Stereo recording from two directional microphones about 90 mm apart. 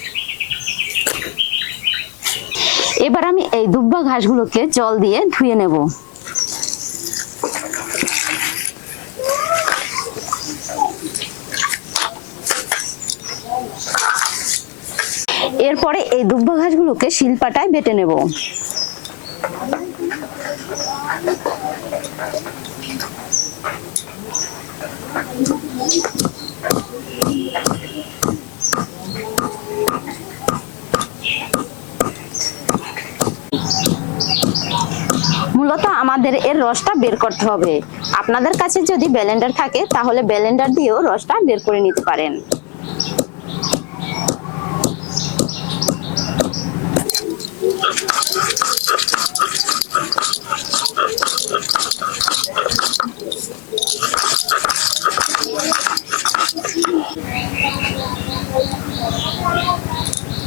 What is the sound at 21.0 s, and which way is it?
Speech, 25° left (ahead or behind).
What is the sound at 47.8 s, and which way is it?
Dog, 15° left (ahead or behind).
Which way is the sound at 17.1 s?
20° left (ahead or behind).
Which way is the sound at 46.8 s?
20° left (ahead or behind).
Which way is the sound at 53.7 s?
15° left (ahead or behind).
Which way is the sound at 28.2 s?
15° left (ahead or behind).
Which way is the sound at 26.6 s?
20° left (ahead or behind).